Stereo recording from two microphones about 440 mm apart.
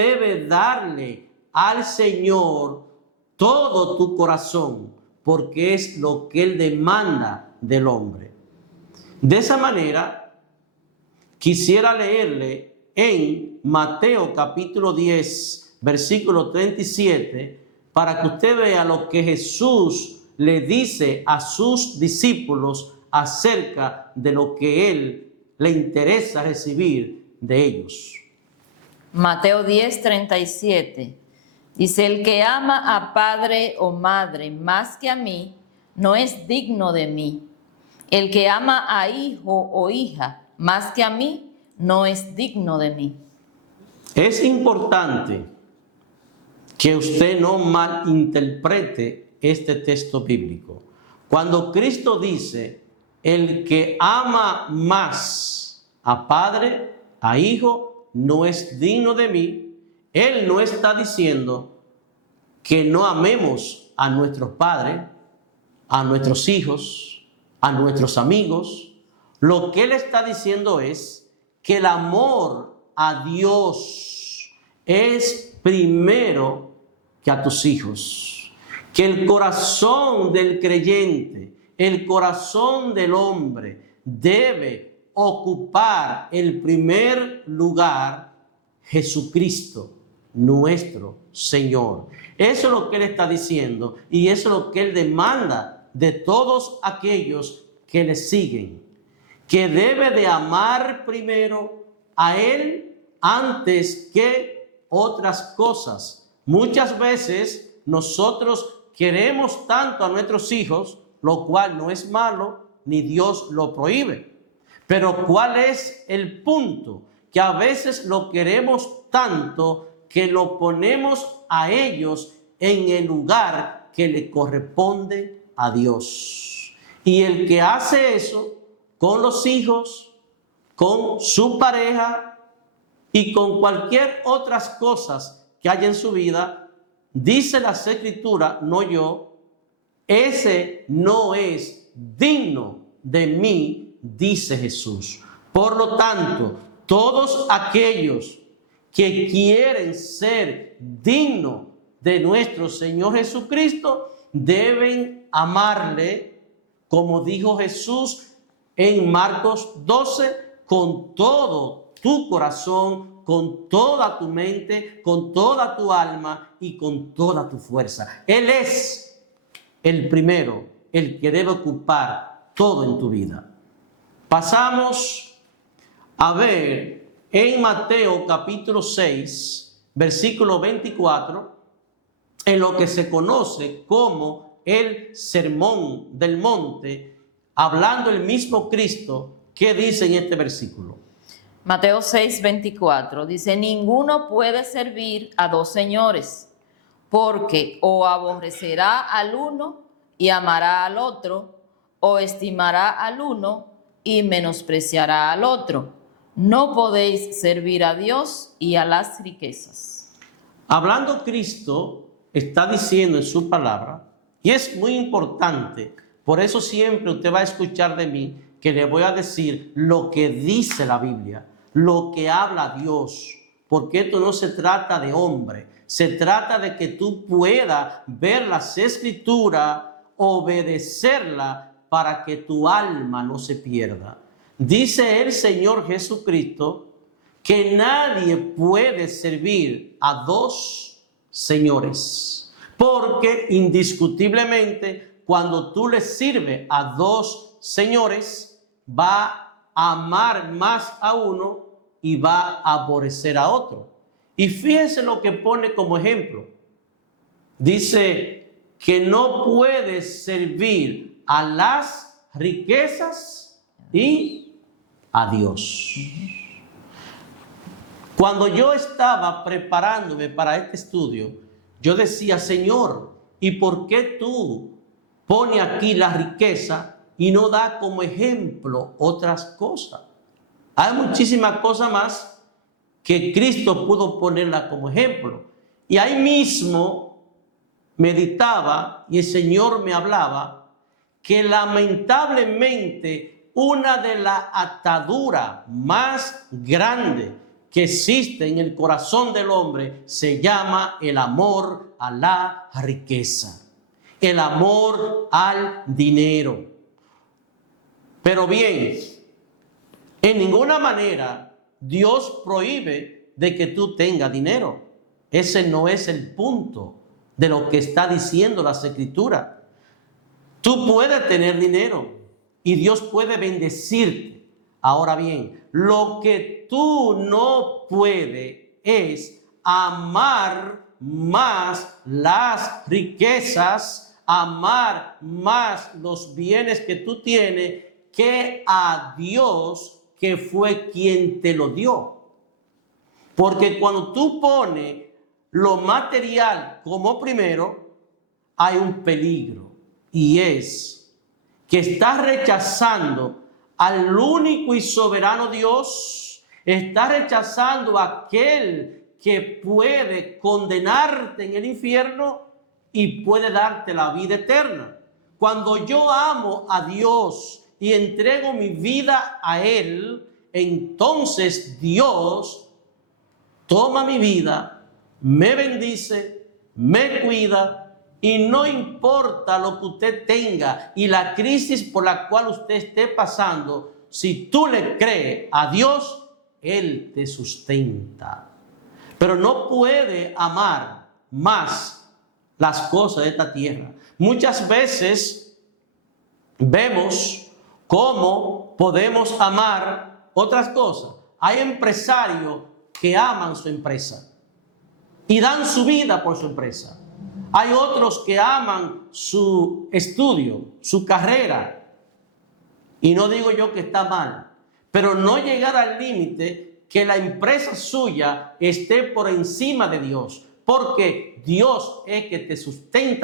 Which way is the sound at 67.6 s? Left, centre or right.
Right.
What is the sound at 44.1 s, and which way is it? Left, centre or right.
A man's voice, right.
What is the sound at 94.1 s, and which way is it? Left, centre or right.
Speech, right.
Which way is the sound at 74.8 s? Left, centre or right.
Right.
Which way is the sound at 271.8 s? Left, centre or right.
Right.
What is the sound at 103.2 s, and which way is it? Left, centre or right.
A man's voice, right.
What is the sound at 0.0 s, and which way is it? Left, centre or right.
A man's voice, right.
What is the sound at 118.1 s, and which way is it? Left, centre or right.
Speech, right.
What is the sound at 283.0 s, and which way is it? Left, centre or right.
A man's voice, right.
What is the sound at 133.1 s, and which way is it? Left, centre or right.
Speech, right.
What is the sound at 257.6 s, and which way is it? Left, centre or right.
A man's voice, right.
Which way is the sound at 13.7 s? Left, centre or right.
Right.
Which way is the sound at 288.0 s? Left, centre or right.
Right.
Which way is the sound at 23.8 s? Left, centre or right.
Right.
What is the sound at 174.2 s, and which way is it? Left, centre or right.
Speech, right.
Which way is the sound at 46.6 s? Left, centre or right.
Right.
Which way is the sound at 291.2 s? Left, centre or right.
Right.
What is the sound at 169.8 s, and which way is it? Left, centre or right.
Speech, right.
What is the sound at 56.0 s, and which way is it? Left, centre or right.
A man's voice, right.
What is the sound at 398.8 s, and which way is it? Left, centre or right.
A man's voice, right.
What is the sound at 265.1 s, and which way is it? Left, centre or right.
Speech, right.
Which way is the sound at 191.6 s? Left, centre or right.
Left.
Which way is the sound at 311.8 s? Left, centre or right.
Right.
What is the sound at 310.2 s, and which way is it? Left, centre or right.
Speech, right.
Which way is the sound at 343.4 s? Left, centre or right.
Right.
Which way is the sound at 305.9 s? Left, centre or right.
Right.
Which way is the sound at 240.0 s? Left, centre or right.
Right.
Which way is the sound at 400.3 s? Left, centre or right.
Right.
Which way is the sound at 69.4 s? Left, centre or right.
Right.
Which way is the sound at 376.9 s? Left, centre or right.
Right.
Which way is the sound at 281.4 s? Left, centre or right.
Right.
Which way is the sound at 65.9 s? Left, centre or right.
Right.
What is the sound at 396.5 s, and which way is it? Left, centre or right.
A man's voice, right.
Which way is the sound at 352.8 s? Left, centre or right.
Right.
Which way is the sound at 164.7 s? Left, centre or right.
Right.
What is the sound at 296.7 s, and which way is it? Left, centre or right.
A man's voice, right.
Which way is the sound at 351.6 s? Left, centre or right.
Right.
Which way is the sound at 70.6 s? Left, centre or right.
Right.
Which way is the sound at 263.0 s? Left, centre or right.
Right.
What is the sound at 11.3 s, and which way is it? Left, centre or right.
A man's voice, right.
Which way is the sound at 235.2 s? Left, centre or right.
Right.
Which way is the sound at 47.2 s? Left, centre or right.
Right.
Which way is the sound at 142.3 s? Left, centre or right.
Right.